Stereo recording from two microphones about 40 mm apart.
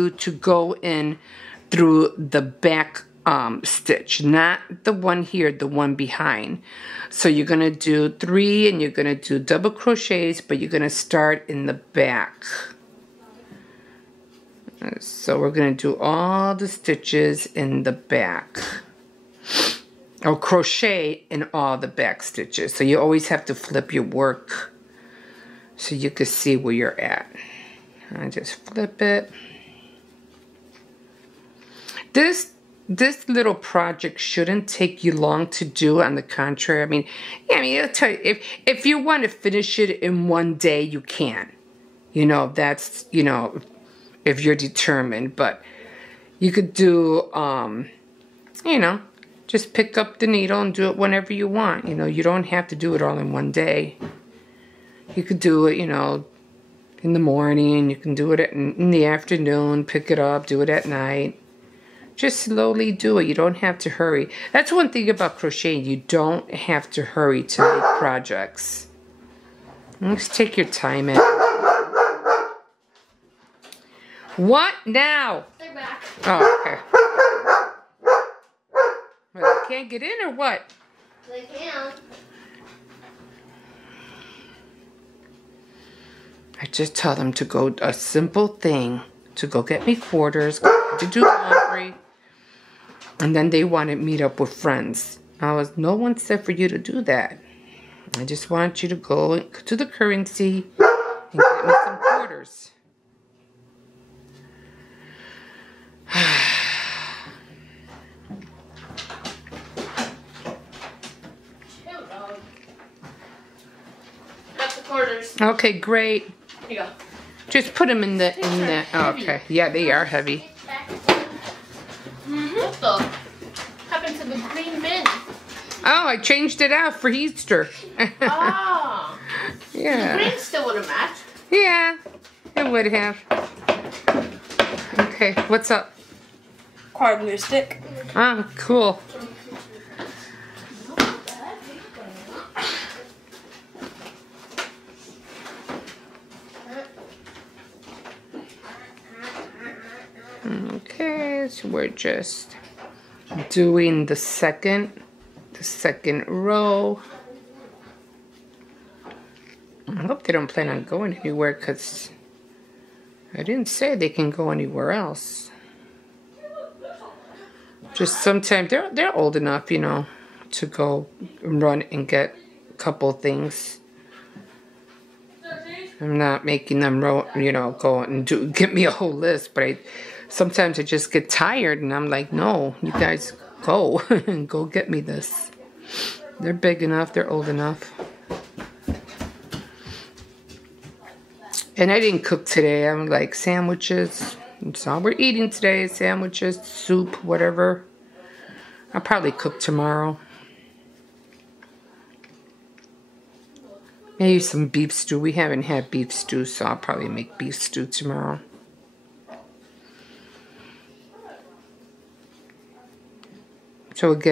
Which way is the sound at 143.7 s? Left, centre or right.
Centre.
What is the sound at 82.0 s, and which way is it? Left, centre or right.
Pant, centre.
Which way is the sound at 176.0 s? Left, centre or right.
Centre.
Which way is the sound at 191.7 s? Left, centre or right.
Centre.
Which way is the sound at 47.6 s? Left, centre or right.
Centre.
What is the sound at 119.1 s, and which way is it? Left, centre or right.
Speech, centre.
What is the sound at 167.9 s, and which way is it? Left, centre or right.
Speech, centre.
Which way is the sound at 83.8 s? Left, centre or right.
Centre.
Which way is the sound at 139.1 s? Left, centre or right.
Centre.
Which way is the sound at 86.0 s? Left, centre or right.
Centre.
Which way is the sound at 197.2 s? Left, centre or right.
Centre.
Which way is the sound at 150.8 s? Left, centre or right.
Centre.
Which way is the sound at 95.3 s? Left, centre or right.
Centre.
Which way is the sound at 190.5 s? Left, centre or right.
Centre.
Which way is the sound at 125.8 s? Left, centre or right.
Centre.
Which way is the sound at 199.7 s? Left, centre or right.
Centre.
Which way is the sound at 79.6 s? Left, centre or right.
Centre.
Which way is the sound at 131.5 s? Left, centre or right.
Centre.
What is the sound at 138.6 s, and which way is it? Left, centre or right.
Speech, centre.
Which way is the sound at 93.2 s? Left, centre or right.
Centre.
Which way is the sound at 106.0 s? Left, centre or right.
Centre.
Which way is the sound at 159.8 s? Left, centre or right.
Centre.